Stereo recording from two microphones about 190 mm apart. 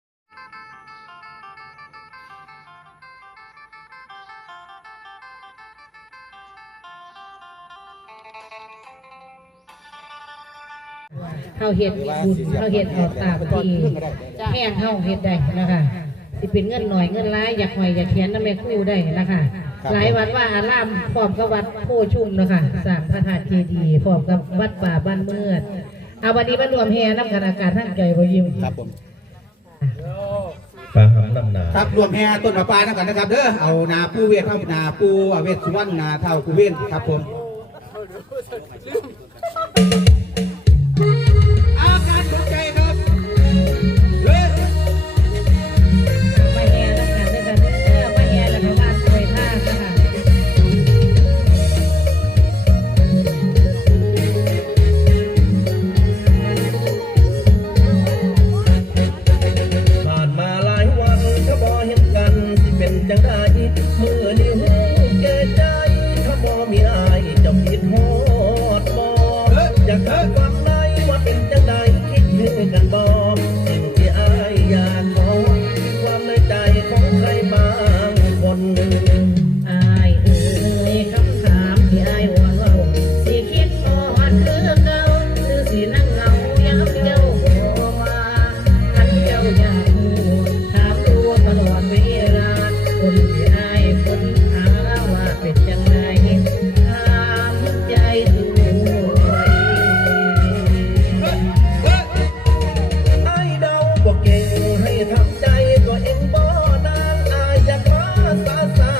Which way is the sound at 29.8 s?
60° left (ahead or behind).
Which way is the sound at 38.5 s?
25° left (ahead or behind).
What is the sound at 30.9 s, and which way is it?
A man's voice, 60° left (ahead or behind).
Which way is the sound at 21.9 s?
60° left (ahead or behind).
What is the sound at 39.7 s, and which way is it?
Music, 60° left (ahead or behind).